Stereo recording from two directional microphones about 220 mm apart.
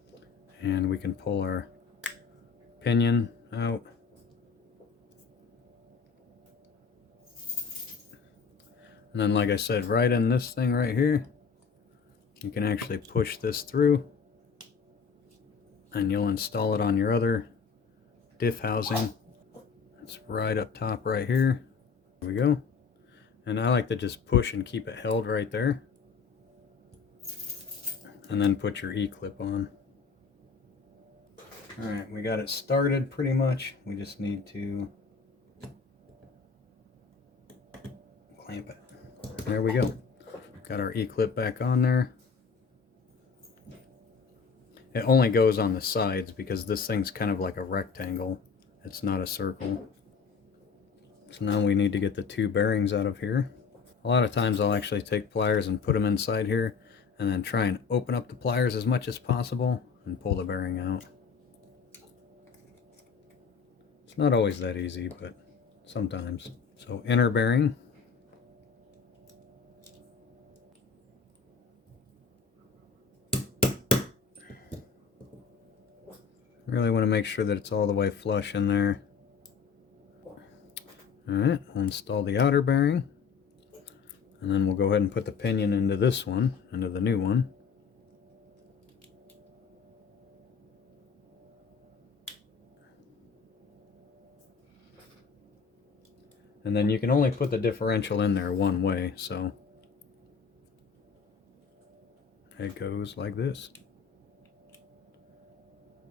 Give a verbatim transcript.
And we can pull our pinion out. And then, like I said, right in this thing right here, you can actually push this through and you'll install it on your other diff housing. It's right up top right here. There we go. And I like to just push and keep it held right there. And then put your E-clip on. Alright, we got it started pretty much. We just need to clamp it. There we go. Got our E-clip back on there. It only goes on the sides because this thing's kind of like a rectangle. It's not a circle. So now we need to get the two bearings out of here. A lot of times I'll actually take pliers and put them inside here and then try and open up the pliers as much as possible and pull the bearing out. It's not always that easy, but sometimes. So inner bearing. Really want to make sure that it's all the way flush in there. Alright, we'll install the outer bearing. And then we'll go ahead and put the pinion into this one, into the new one. And then you can only put the differential in there one way, so it goes like this.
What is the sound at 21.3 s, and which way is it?
Speech, 50° left (ahead or behind).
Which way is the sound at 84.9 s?
55° left (ahead or behind).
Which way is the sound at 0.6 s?
50° left (ahead or behind).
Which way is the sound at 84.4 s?
55° left (ahead or behind).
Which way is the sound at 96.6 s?
50° left (ahead or behind).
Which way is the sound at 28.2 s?
50° left (ahead or behind).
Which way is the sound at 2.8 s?
50° left (ahead or behind).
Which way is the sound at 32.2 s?
45° left (ahead or behind).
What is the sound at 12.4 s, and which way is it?
Speech, 45° left (ahead or behind).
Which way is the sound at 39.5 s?
50° left (ahead or behind).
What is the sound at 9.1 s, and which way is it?
Speech, 55° left (ahead or behind).